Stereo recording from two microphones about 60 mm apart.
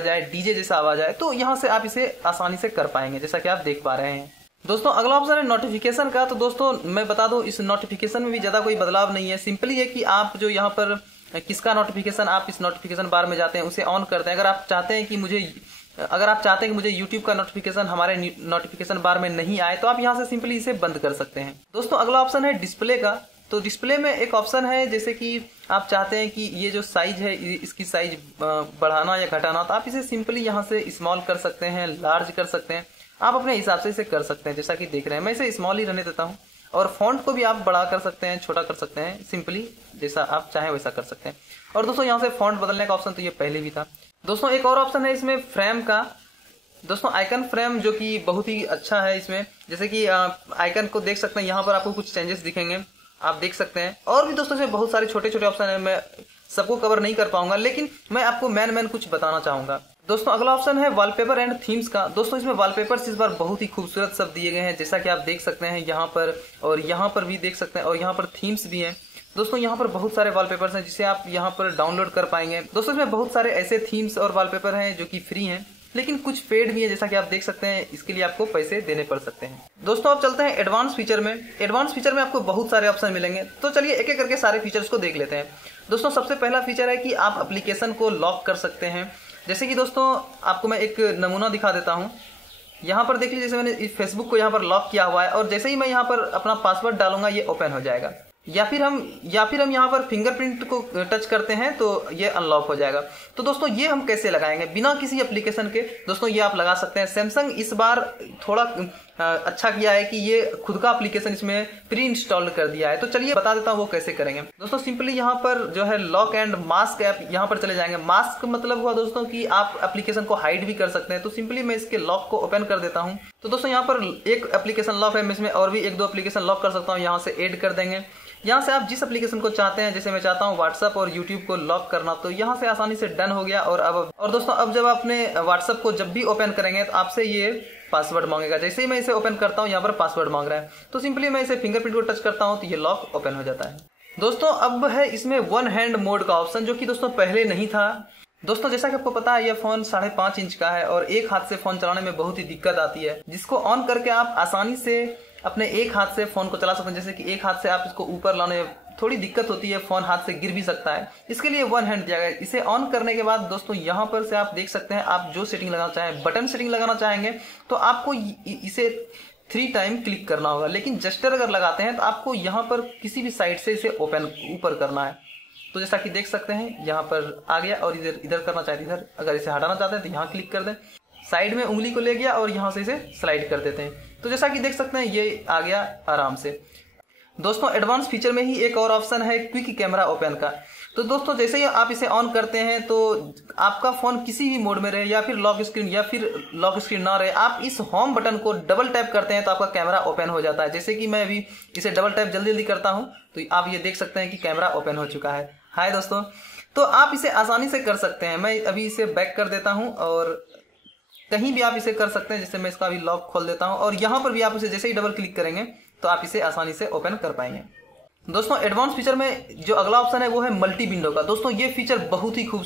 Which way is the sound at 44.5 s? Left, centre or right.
Right.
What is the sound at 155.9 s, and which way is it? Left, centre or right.
Speech, right.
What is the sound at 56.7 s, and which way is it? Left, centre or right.
Speech, right.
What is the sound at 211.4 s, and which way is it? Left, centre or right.
Speech, right.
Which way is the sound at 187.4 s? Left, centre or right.
Right.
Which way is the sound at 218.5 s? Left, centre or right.
Right.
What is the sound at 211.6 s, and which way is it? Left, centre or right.
A woman's voice, right.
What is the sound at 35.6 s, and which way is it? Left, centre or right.
Speech, right.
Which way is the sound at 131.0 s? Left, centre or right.
Right.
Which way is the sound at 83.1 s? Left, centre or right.
Right.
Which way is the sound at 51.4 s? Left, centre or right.
Right.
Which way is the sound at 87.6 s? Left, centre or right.
Right.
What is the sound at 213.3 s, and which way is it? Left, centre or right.
Speech, right.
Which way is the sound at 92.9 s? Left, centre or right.
Right.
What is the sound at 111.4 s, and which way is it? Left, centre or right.
A man's voice, right.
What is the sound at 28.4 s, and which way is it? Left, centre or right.
Speech, right.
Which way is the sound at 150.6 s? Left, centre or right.
Right.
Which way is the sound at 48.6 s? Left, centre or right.
Right.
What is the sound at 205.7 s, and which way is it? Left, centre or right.
Speech, right.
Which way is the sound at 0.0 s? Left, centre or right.
Right.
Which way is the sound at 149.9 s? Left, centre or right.
Right.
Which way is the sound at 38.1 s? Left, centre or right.
Right.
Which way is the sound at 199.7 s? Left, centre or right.
Right.